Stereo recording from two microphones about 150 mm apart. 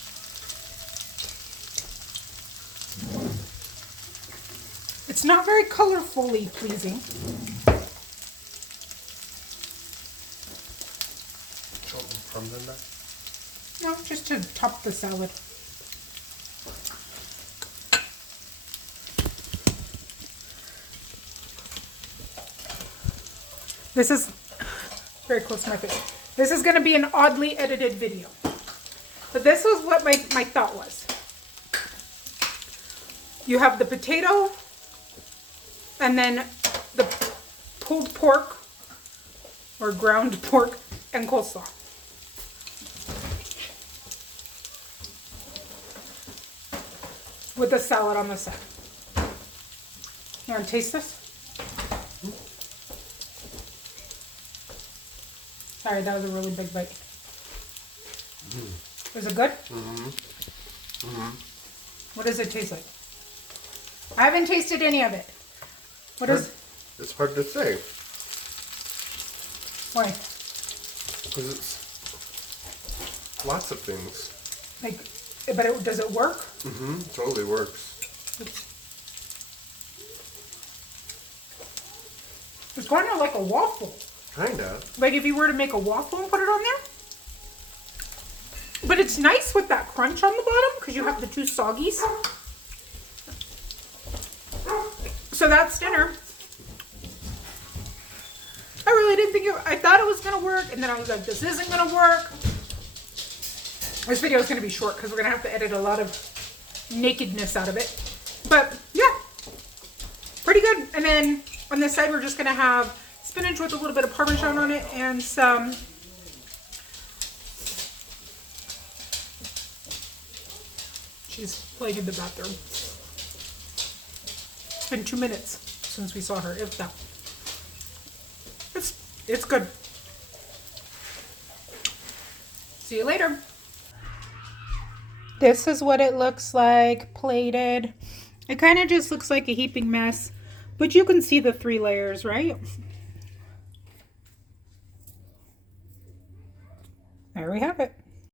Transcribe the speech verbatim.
It's not very colorfully pleasing. Chop the crumbs in there? No, just to top the salad. This is very close to my face. This is going to be an oddly edited video. But this was what my, my thought was. You have the potato and then the pulled pork or ground pork and coleslaw. With a salad on the side. You want to taste this? Sorry, that was a really big bite. Mm. Is it good? Mm-hmm. Mm-hmm. What does it taste like? I haven't tasted any of it. What hard, is? It's hard to say. Why? Because it's lots of things. Like, but it, does it work? Mm-hmm. It totally works. It's, it's kind of like a waffle. Kinda. Like if you were to make a waffle and put it on there. But it's nice with that crunch on the bottom because you have the two soggies. So that's dinner. I really didn't think it, I thought it was going to work. And then I was like, this isn't going to work. This video is going to be short because we're going to have to edit a lot of nakedness out of it. But yeah, pretty good. And then on this side, we're just going to have spinach with a little bit of Parmesan on it and some she's playing in the bathroom. It's been two minutes since we saw her, if that. It's it's good. See you later. This is what it looks like plated. It kind of just looks like a heaping mess, but you can see the three layers, right? There we have it.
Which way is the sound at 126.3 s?
5° right (ahead or behind).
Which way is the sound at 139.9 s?
10° left (ahead or behind).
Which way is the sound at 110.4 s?
15° right (ahead or behind).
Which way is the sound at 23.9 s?
15° left (ahead or behind).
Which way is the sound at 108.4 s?
5° left (ahead or behind).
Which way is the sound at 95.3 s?
10° right (ahead or behind).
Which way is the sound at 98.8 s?
5° right (ahead or behind).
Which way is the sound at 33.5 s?
Centre (ahead or behind).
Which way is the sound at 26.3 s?
15° left (ahead or behind).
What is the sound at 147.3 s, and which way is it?
Speech, 5° left (ahead or behind).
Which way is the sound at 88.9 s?
5° right (ahead or behind).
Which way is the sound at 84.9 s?
10° left (ahead or behind).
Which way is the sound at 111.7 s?
5° right (ahead or behind).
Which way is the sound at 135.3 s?
Centre (ahead or behind).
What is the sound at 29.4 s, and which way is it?
Stir, centre (ahead or behind).